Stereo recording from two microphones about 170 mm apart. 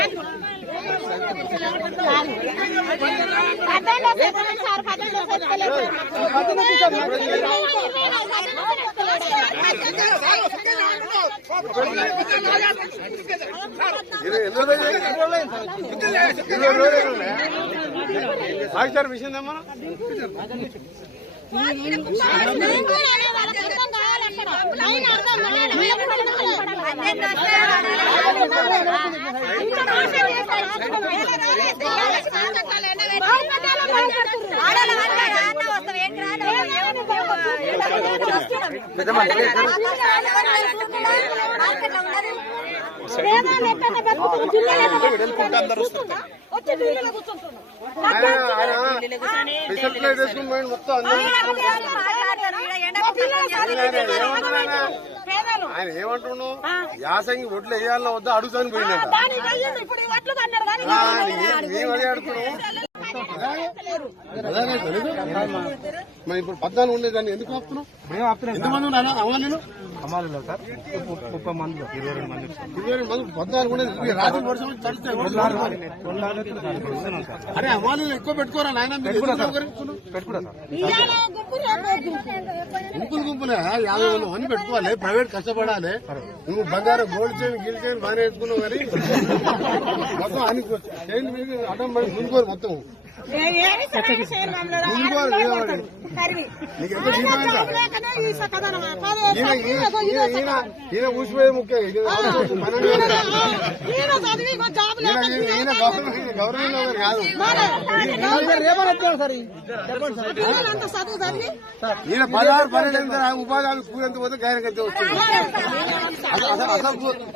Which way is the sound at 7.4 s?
30° left (ahead or behind).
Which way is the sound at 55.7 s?
10° right (ahead or behind).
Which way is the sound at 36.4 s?
15° left (ahead or behind).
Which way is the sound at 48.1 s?
10° right (ahead or behind).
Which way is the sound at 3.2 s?
75° right (ahead or behind).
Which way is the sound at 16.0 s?
90° right.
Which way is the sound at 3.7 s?
Centre (ahead or behind).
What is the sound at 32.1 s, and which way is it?
Chatter, 50° left (ahead or behind).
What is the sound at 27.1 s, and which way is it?
Chatter, 5° right (ahead or behind).